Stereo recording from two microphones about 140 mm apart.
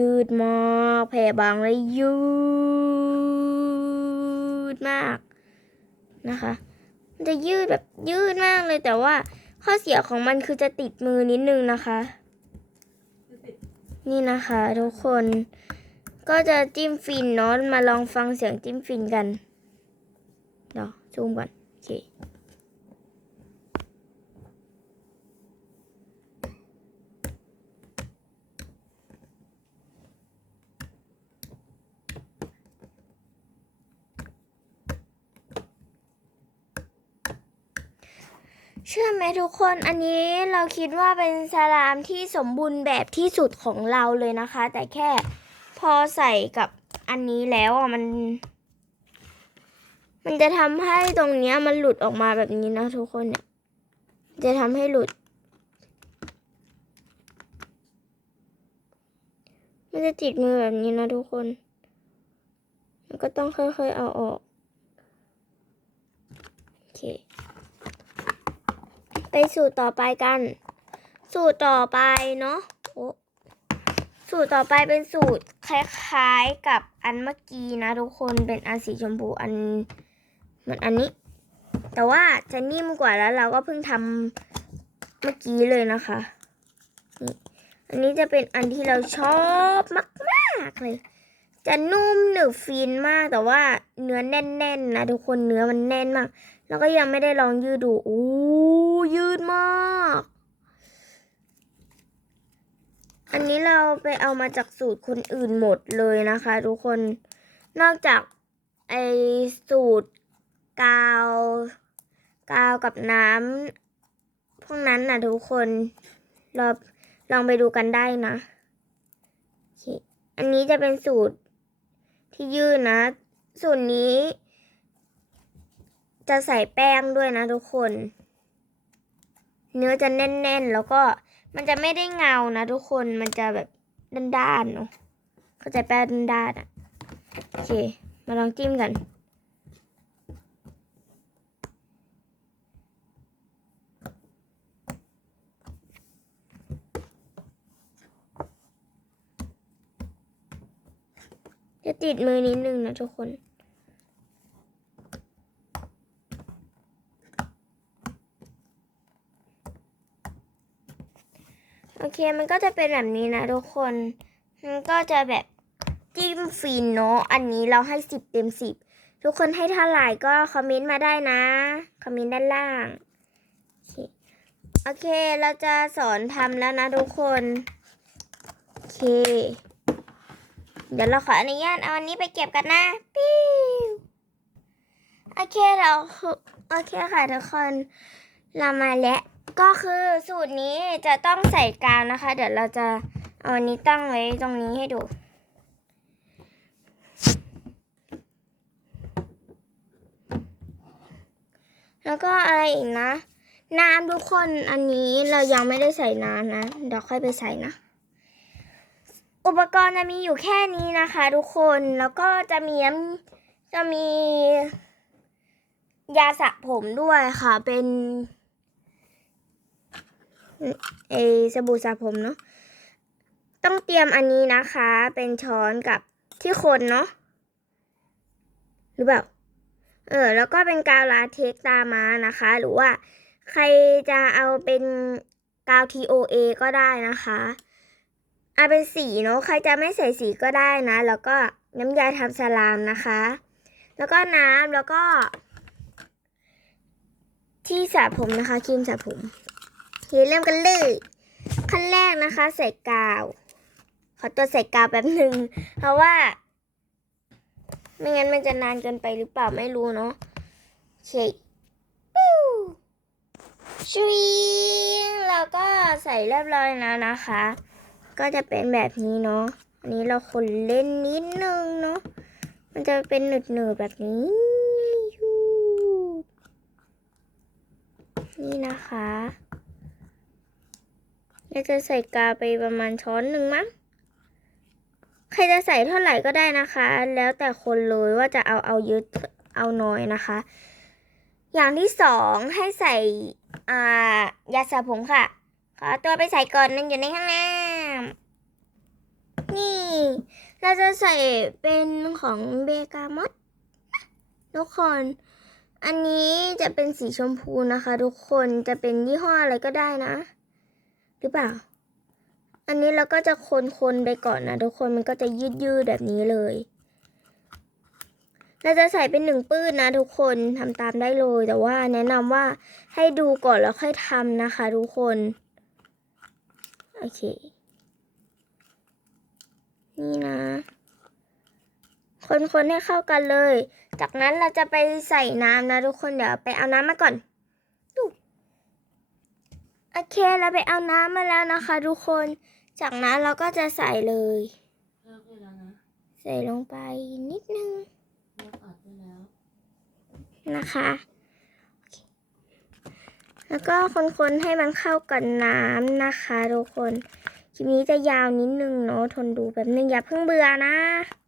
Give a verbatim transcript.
ยืดมากแผ่บางเลยยืดมากนะคะมันจะยืดแบบยืดมากเลยแต่ว่าข้อเสียของมันคือจะติดมือนิดนึงนะคะนี่นะคะทุกคนก็จะจิ้มฟินเนาะมาลองฟังเสียงจิ้มฟินกันเดี๋ยวซูมก่อนโอเคเชื่อไหมทุกคนอันนี้เราคิดว่าเป็นสลามที่สมบูรณ์แบบที่สุดของเราเลยนะคะแต่แค่พอใส่กับอันนี้แล้วอ่ะมันมันจะทำให้ตรงเนี้ยมันหลุดออกมาแบบนี้นะทุกคนเนี่ยจะทำให้หลุดมันจะติดมือแบบนี้นะทุกคนแล้วก็ต้องค่อยๆเอาออกโอเคไปสูตรต่อไปกันสูตรต่อไปเนาะโอ้สูตรต่อไปเป็นสูตรคล้ายๆกับอันเมื่อกี้นะทุกคนเป็นอันสีชมพูอันเหมือนอันนี้แต่ว่าจะนิ่มกว่าแล้วเราก็เพิ่งทำเมื่อกี้เลยนะคะนี่อันนี้จะเป็นอันที่เราชอบมากๆเลยจะนุ่มหนึบฟินมากแต่ว่าเนื้อแน่นๆนะทุกคนเนื้อมันแน่นมากแล้วก็ยังไม่ได้ลองยืดดูโอ้ยืดมากอันนี้เราไปเอามาจากสูตรคนอื่นหมดเลยนะคะทุกคนนอกจากไอสูตรกาวกาวกับน้ำพวกนั้นนะทุกคนเราลองไปดูกันได้นะอันนี้จะเป็นสูตรที่ยืดนะสูตรนี้จะใส่แป้งด้วยนะทุกคนเนื้อจะแน่นๆแล้วก็มันจะไม่ได้เงานะทุกคนมันจะแบบด้านๆเนาะเข้าใจแป้งด้านๆอ่ะโอเคมาลองจิ้มกันจะติดมือนิดนึงนะทุกคนโอเคมันก็จะเป็นแบบนี้นะทุกคนมันก็จะแบบจิ้มฟินเนาะอันนี้เราให้สิบเต็มสิบทุกคนให้เท่าไหร่ก็คอมเมนต์มาได้นะคอมเมนต์ด้านล่างโอเคโอเคเราจะสอนทำแล้วนะทุกคนโอเคเดี๋ยวเราขออนุญาตเอาอันนี้ไปเก็บกันนะปิ้วโอเคเราโอเคค่ะทุกคนเรามาแล้วก็คือสูตรนี้จะต้องใส่กาวนะคะเดี๋ยวเราจะเอาอันนี้ตั้งไว้ตรงนี้ให้ดู แล้วก็อะไรอีกนะน้ำทุกคนอันนี้เรายังไม่ได้ใส่น้ำนะเดี๋ยวค่อยไปใส่นะอุปกรณ์จะมีอยู่แค่นี้นะคะทุกคนแล้วก็จะมีจะมียาสระผมด้วยค่ะเป็นไอสบู่สระผมเนาะต้องเตรียมอันนี้นะคะเป็นช้อนกับที่คนเนาะหรือเปล่าเออแล้วก็เป็นกาวลาเท็กซ์ตาม้านะคะหรือว่าใครจะเอาเป็นกาว ที โอ เอ ก็ได้นะคะเอาเป็นสีเนาะใครจะไม่ใส่สีก็ได้นะแล้วก็น้ำยาทำสลามนะคะแล้วก็น้ำแล้วก็ที่สระผมนะคะครีมสระผมเริ่มกันเลยขั้นแรกนะคะใส่กาวขอตัวใส่กาวแป๊บหนึ่งเพราะว่าไม่งั้นมันจะนานเกินไปหรือเปล่าไม่รู้เนาะโอเคปิ้วชิงแล้วก็ใส่เรียบร้อยแล้วนะคะก็จะเป็นแบบนี้เนาะอันนี้เราคนเล่นนิดนึงเนาะมันจะเป็นหนืดๆแบบนี้นี่นะคะเราจะใส่กาวไปประมาณช้อนหนึ่งมั้งใครจะใส่เท่าไหร่ก็ได้นะคะแล้วแต่คนเลยว่าจะเอาเอาเยอะเอาน้อยนะคะอย่างที่สองให้ใส่อ่ายาสระผมค่ะขอตัวไปใส่ก่อนนั่งอยู่ในข้างหน้านี่เราจะใส่เป็นของเบกามอตทุกคนอันนี้จะเป็นสีชมพูนะคะทุกคนจะเป็นยี่ห้ออะไรก็ได้นะหรือเปล่าอันนี้เราก็จะคนๆไปก่อนนะทุกคนมันก็จะยืดๆแบบนี้เลยเราจะใส่เป็นหนึ่งปื้นนะทุกคนทำตามได้เลยแต่ว่าแนะนำว่าให้ดูก่อนแล้วค่อยทำนะคะทุกคนโอเคนี่นะคนๆให้เข้ากันเลยจากนั้นเราจะไปใส่น้ำนะทุกคนเดี๋ยวไปเอาน้ำมาก่อนโอเคเราไปเอาน้ำมาแล้วนะคะทุกคนจากนั้นเราก็จะใส่เลยใส่ลงไปนิดนึงนะคะแล้วก็คนๆให้มันเข้ากับน้ำนะคะทุกคนคลิปนี้จะยาวนิดนึงเนาะทนดูแบบนึงอย่าเพิ่งเบื่อนะ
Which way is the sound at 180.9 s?
15° right (ahead or behind).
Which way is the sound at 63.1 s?
10° left (ahead or behind).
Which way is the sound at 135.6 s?
10° right (ahead or behind).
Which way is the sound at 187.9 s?
5° right (ahead or behind).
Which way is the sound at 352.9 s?
15° right (ahead or behind).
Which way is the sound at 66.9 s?
5° left (ahead or behind).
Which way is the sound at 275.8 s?
10° right (ahead or behind).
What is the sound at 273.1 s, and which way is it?
Speech, 15° right (ahead or behind).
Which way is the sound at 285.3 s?
5° right (ahead or behind).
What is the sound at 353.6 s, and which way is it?
Speech, 15° right (ahead or behind).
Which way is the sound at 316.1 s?
20° right (ahead or behind).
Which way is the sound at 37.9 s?
Centre (ahead or behind).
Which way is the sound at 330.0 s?
10° right (ahead or behind).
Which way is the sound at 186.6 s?
15° right (ahead or behind).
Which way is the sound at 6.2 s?
5° right (ahead or behind).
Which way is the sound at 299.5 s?
15° right (ahead or behind).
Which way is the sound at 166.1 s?
10° right (ahead or behind).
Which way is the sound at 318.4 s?
15° right (ahead or behind).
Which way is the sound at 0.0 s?
5° right (ahead or behind).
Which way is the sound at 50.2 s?
Centre (ahead or behind).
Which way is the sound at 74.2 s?
10° right (ahead or behind).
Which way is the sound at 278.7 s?
5° right (ahead or behind).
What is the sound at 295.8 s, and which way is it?
Speech, 10° right (ahead or behind).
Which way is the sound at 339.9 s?
5° left (ahead or behind).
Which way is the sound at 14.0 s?
Centre (ahead or behind).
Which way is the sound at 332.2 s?
10° right (ahead or behind).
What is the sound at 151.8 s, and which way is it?
A woman's voice, 5° right (ahead or behind).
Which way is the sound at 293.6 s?
10° right (ahead or behind).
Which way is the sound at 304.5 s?
30° right (ahead or behind).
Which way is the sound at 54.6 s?
Centre (ahead or behind).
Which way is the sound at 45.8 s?
Centre (ahead or behind).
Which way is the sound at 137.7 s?
10° right (ahead or behind).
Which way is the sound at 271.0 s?
15° right (ahead or behind).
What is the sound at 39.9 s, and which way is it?
A child's voice, 10° right (ahead or behind).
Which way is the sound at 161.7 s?
10° right (ahead or behind).